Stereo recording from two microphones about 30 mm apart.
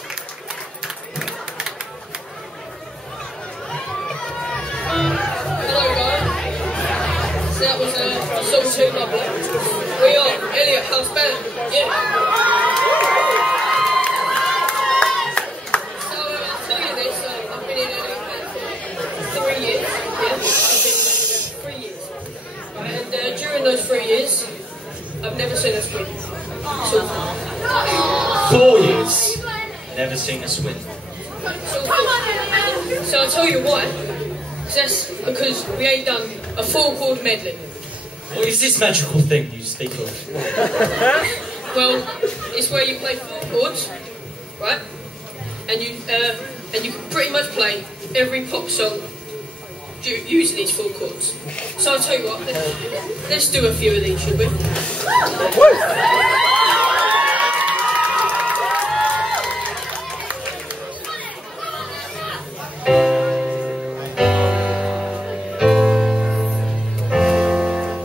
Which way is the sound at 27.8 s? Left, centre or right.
Right.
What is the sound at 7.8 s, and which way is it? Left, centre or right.
Speech, centre.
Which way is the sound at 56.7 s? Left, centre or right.
Right.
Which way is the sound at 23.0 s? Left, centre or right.
Right.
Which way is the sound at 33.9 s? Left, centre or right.
Centre.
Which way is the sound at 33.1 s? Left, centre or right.
Right.